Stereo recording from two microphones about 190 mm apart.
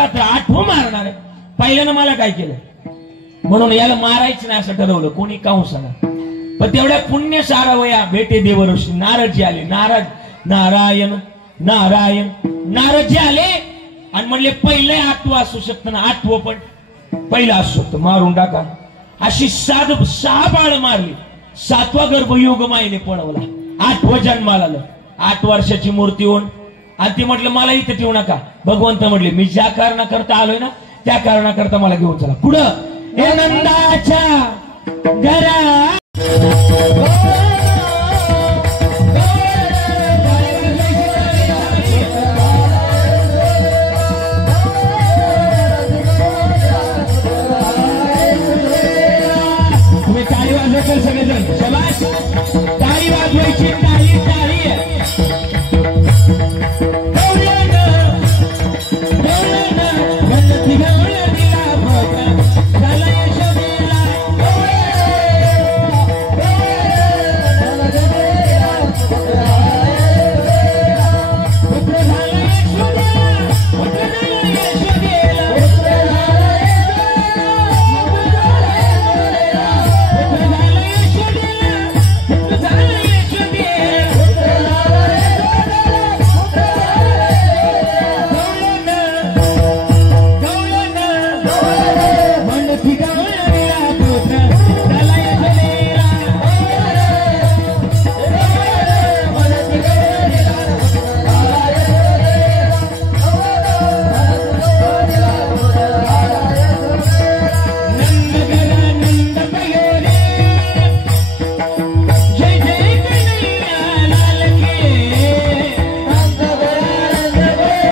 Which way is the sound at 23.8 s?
45° left (ahead or behind).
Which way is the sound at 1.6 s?
40° left (ahead or behind).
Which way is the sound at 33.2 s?
45° left (ahead or behind).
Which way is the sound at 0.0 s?
40° left (ahead or behind).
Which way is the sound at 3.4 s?
45° left (ahead or behind).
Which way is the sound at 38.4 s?
35° left (ahead or behind).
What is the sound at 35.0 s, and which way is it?
Music, 40° left (ahead or behind).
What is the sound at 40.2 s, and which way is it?
Music, 40° left (ahead or behind).